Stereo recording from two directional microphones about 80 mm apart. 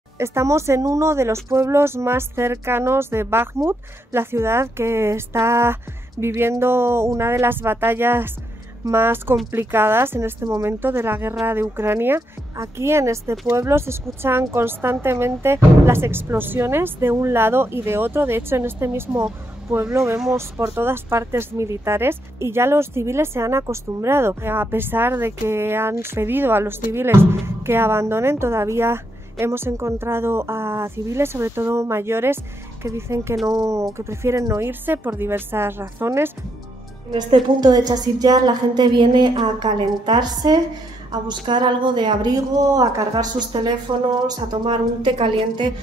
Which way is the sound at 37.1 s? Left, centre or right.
Right.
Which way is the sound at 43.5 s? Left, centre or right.
Right.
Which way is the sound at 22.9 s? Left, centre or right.
Right.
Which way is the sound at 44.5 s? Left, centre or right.
Right.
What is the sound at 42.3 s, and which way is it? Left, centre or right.
Speech, right.